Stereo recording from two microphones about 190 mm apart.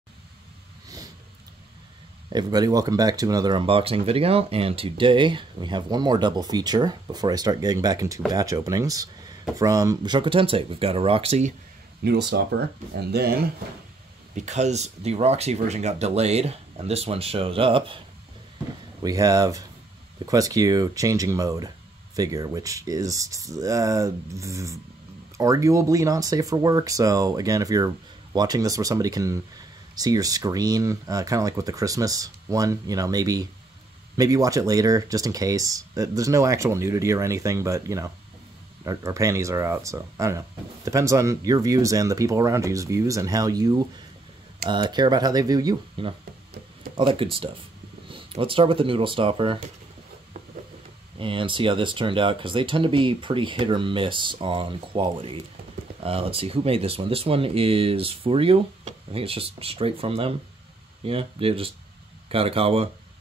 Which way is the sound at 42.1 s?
15° right (ahead or behind).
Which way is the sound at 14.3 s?
35° right (ahead or behind).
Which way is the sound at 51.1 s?
25° right (ahead or behind).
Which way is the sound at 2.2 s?
20° right (ahead or behind).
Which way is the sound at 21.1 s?
20° right (ahead or behind).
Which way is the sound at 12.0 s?
60° right (ahead or behind).